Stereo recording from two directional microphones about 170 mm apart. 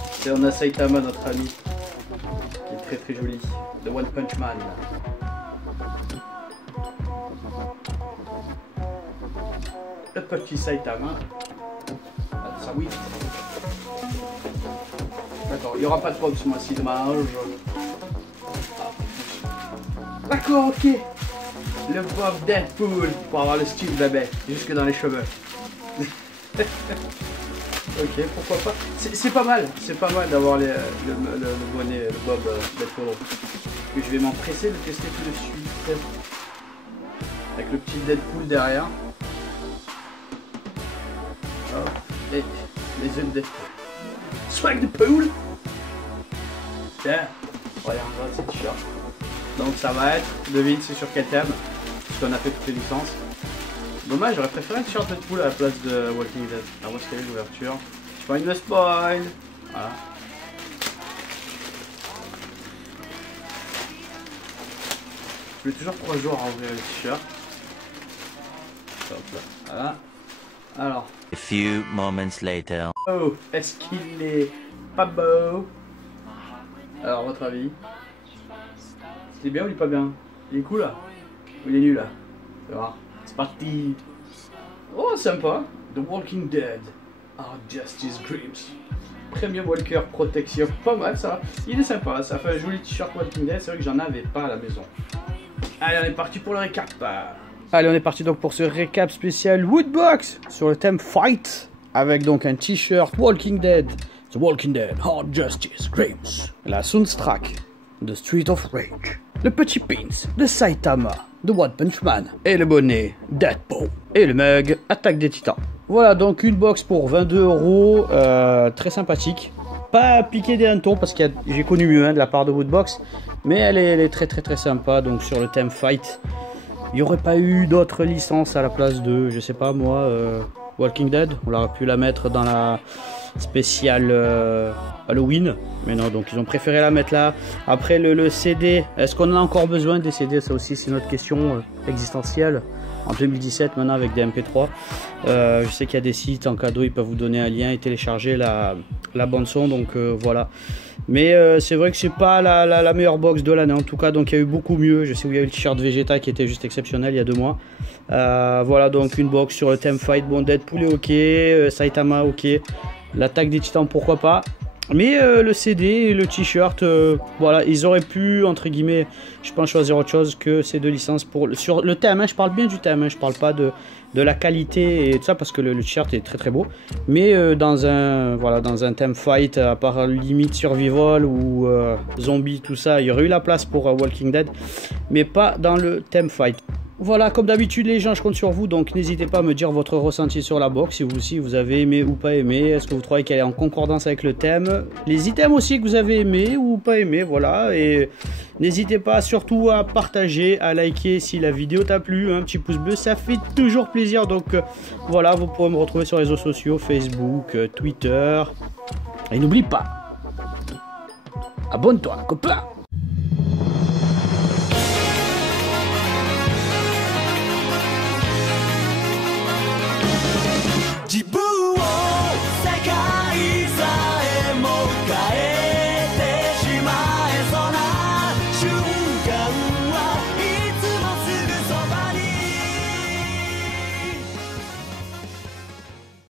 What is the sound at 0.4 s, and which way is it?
Speech, 10° left (ahead or behind).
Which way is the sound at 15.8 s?
5° left (ahead or behind).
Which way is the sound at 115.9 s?
25° right (ahead or behind).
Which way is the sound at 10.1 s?
10° left (ahead or behind).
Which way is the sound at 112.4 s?
5° right (ahead or behind).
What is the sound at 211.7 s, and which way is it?
Speech, 25° right (ahead or behind).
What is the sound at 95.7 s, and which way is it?
Speech, 10° left (ahead or behind).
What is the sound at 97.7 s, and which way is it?
Speech, 10° right (ahead or behind).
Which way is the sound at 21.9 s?
10° left (ahead or behind).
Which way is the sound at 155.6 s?
35° right (ahead or behind).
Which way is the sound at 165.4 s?
45° right (ahead or behind).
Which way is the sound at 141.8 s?
15° right (ahead or behind).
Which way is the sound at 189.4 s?
40° right (ahead or behind).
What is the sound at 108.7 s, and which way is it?
Speech, 15° right (ahead or behind).